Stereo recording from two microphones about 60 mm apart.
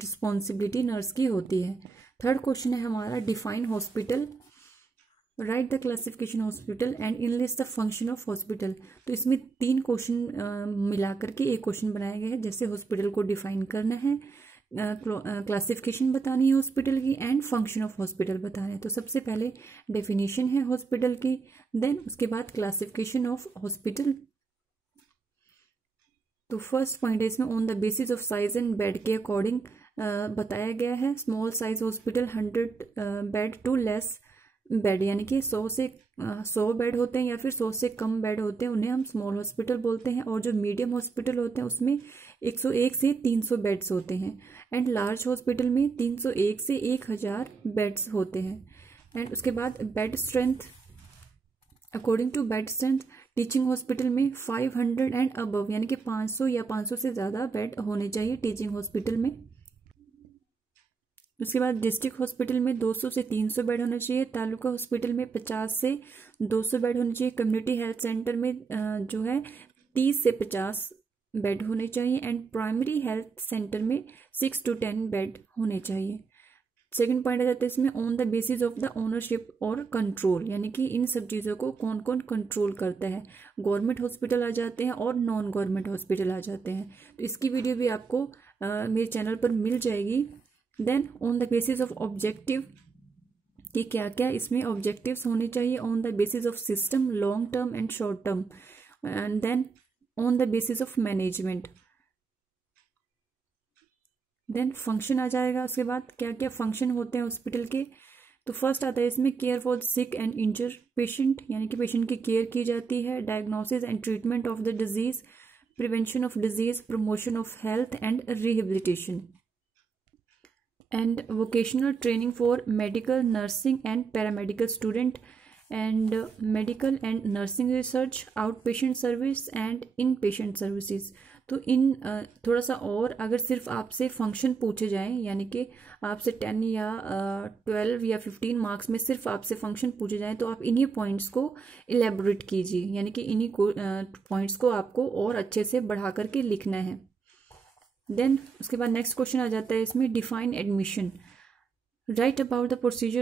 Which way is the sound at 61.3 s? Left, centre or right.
Left.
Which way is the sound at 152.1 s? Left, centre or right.
Centre.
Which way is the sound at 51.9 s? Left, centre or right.
Left.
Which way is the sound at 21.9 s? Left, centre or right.
Left.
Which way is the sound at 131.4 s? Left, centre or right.
Left.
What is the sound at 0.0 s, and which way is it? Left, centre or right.
A woman's voice, left.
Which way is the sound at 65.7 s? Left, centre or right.
Left.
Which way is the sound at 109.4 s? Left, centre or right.
Left.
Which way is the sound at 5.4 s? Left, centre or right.
Left.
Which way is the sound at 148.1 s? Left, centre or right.
Left.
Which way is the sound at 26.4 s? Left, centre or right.
Left.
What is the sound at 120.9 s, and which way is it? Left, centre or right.
Speech, left.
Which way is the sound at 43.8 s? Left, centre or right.
Left.